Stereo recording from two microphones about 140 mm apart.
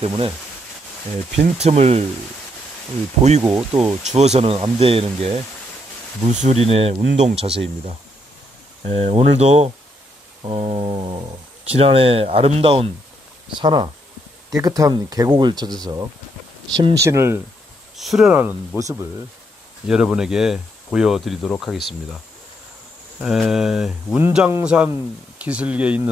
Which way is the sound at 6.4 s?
50° right (ahead or behind).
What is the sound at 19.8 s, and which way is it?
Speech, 5° right (ahead or behind).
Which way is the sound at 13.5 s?
35° right (ahead or behind).